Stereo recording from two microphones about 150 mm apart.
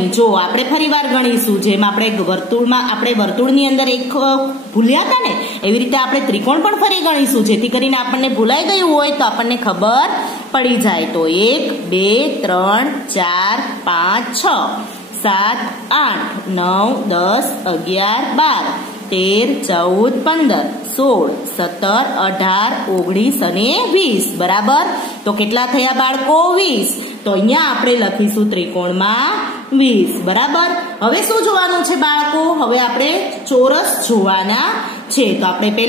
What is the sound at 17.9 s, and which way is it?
A woman's voice, 40° left (ahead or behind).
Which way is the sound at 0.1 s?
40° left (ahead or behind).